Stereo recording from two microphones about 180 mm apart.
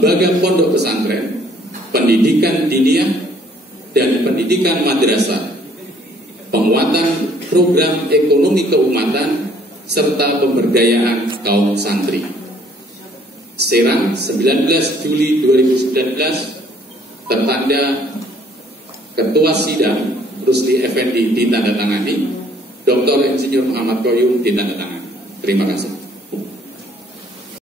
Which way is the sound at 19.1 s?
65° right (ahead or behind).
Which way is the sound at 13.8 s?
65° right (ahead or behind).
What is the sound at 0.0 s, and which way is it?
A man's voice, 65° right (ahead or behind).